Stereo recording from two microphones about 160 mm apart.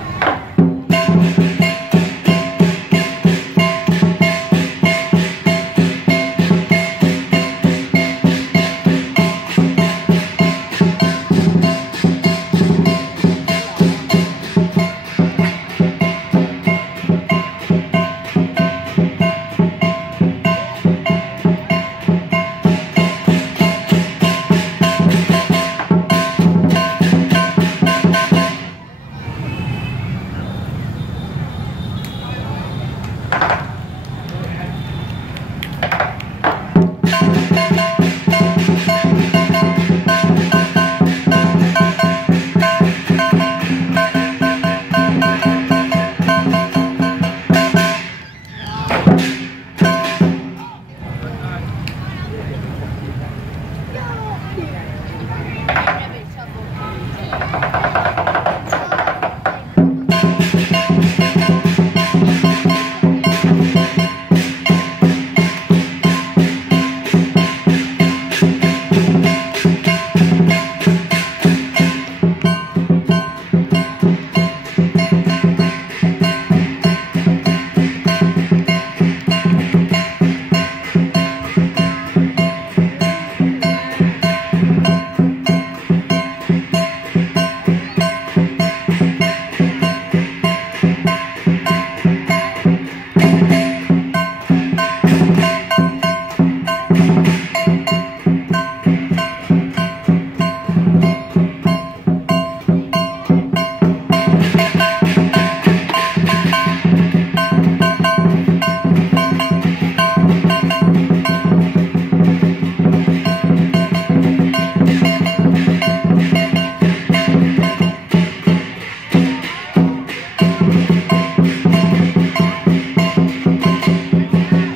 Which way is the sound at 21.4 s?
25° left (ahead or behind).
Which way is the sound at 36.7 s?
25° left (ahead or behind).